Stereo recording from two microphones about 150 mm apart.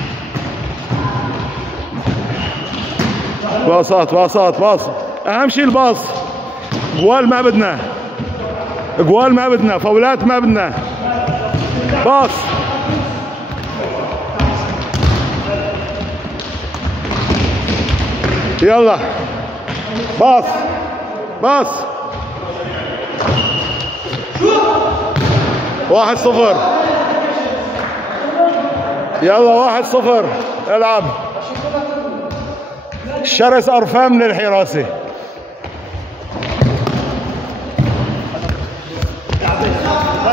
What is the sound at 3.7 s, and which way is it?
A man's voice, 10° right (ahead or behind).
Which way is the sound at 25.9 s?
5° right (ahead or behind).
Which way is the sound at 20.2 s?
5° right (ahead or behind).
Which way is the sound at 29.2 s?
10° right (ahead or behind).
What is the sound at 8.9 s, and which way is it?
A man's voice, 15° right (ahead or behind).